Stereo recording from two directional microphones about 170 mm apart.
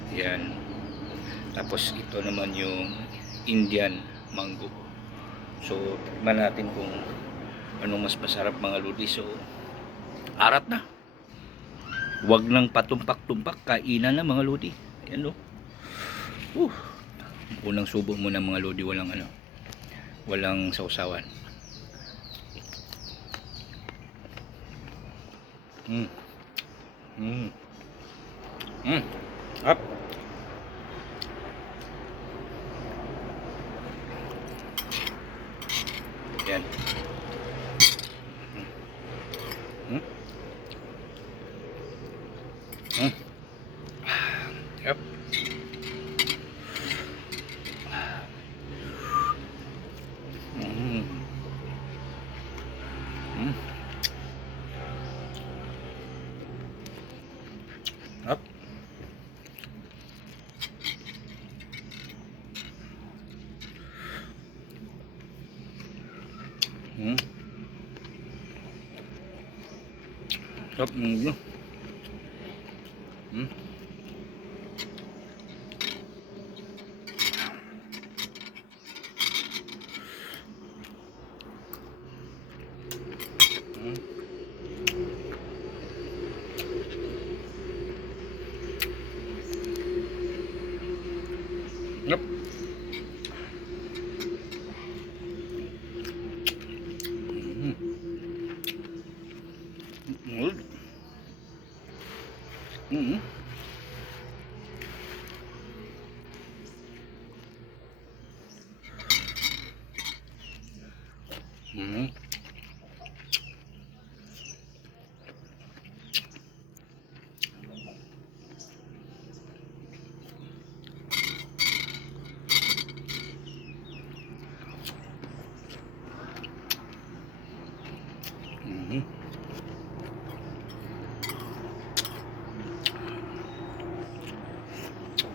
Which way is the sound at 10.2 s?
10° right (ahead or behind).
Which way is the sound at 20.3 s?
15° right (ahead or behind).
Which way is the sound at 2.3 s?
10° right (ahead or behind).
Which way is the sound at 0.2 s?
10° right (ahead or behind).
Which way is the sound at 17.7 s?
15° right (ahead or behind).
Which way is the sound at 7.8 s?
10° right (ahead or behind).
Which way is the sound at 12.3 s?
10° right (ahead or behind).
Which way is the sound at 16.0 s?
15° right (ahead or behind).